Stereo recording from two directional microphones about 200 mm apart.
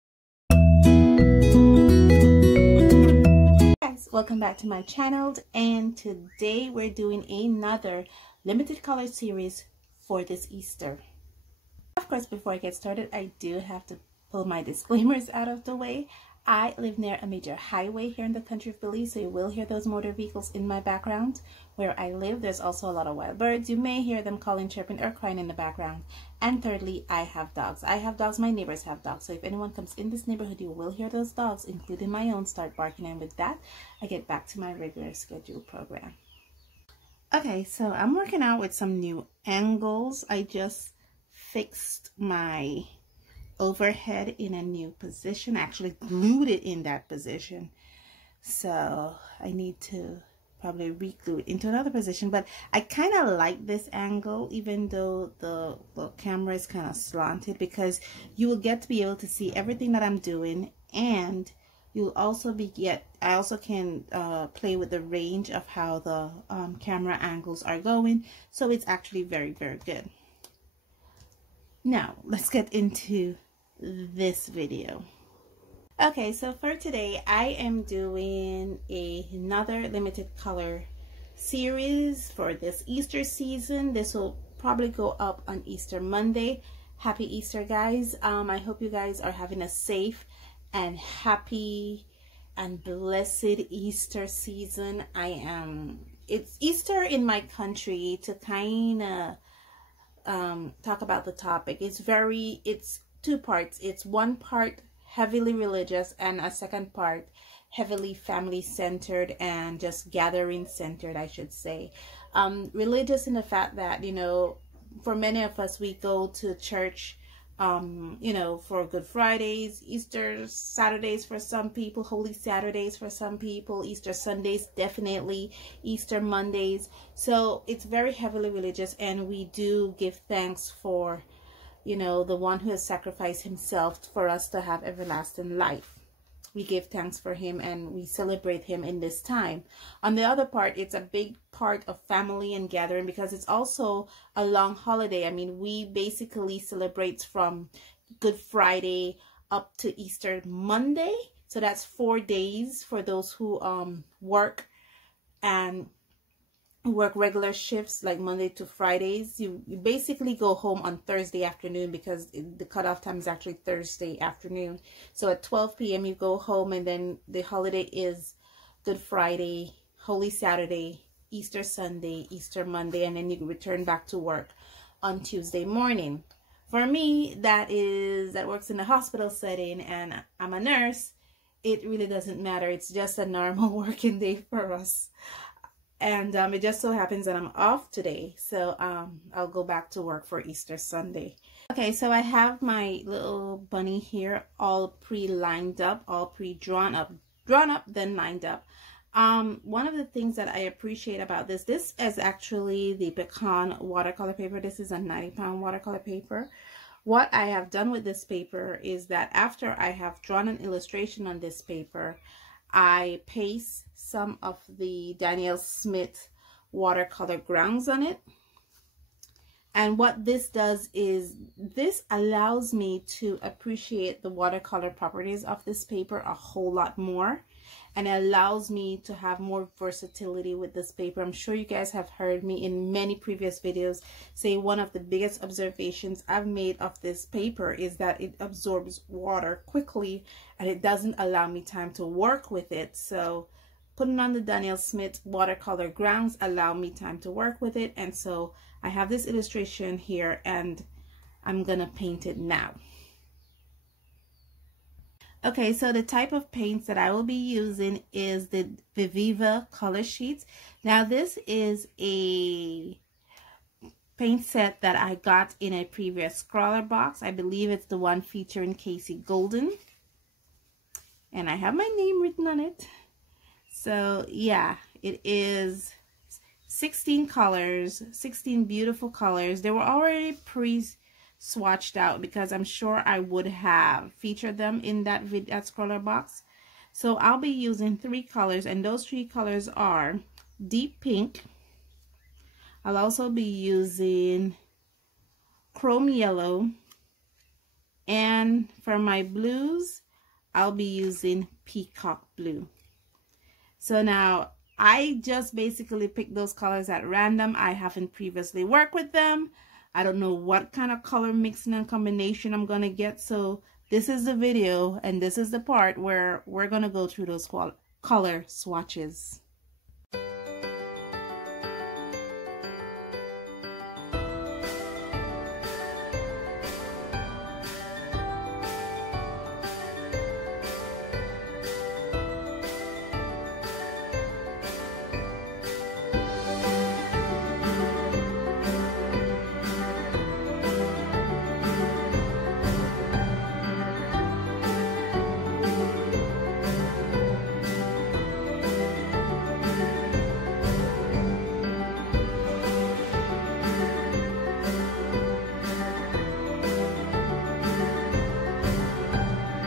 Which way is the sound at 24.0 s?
30° right (ahead or behind).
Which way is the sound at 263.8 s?
40° right (ahead or behind).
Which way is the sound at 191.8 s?
35° right (ahead or behind).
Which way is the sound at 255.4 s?
35° right (ahead or behind).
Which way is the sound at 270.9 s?
35° right (ahead or behind).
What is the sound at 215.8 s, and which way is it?
Speech, 25° right (ahead or behind).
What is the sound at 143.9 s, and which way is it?
A woman's voice, 30° right (ahead or behind).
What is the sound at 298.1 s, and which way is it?
A woman's voice, 35° right (ahead or behind).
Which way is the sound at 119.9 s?
25° right (ahead or behind).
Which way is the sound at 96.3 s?
25° right (ahead or behind).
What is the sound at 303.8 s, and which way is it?
A woman's voice, 35° right (ahead or behind).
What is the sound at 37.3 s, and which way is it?
A woman's voice, 40° right (ahead or behind).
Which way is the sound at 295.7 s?
40° right (ahead or behind).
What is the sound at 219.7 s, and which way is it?
Speech, 30° right (ahead or behind).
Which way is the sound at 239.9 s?
30° right (ahead or behind).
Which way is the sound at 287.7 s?
35° right (ahead or behind).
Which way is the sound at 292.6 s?
35° right (ahead or behind).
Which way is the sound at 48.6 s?
45° right (ahead or behind).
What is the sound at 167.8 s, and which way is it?
A woman's voice, 25° right (ahead or behind).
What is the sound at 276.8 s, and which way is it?
Speech, 35° right (ahead or behind).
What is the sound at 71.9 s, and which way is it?
A woman's voice, 40° right (ahead or behind).